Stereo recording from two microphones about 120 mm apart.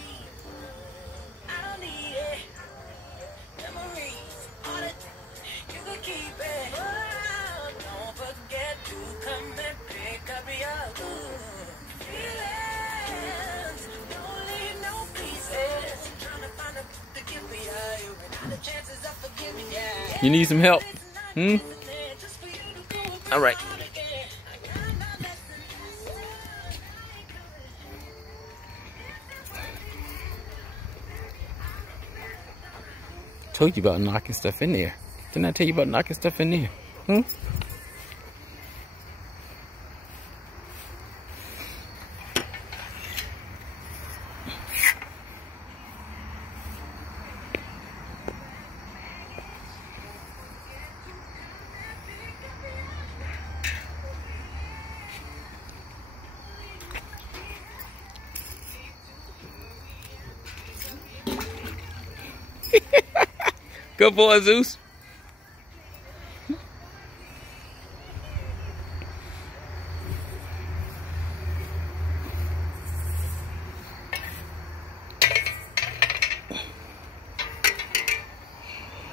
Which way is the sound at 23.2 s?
10° left (ahead or behind).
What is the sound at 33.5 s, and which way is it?
Speech, 25° right (ahead or behind).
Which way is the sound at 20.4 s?
10° left (ahead or behind).